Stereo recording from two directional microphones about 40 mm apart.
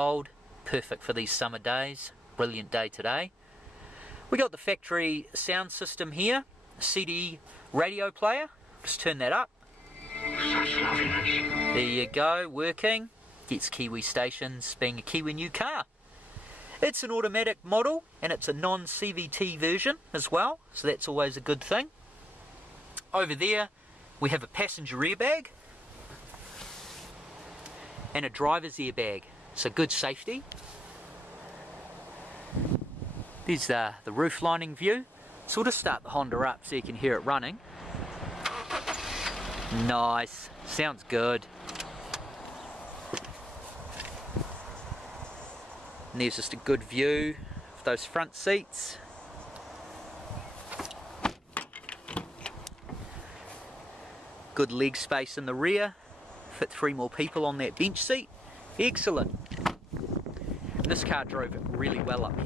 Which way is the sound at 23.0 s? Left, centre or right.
Right.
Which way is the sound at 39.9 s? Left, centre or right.
Right.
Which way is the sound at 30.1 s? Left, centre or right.
Right.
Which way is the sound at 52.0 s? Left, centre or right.
Left.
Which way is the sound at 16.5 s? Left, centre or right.
Right.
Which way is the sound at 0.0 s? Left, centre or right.
Right.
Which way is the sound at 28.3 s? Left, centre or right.
Right.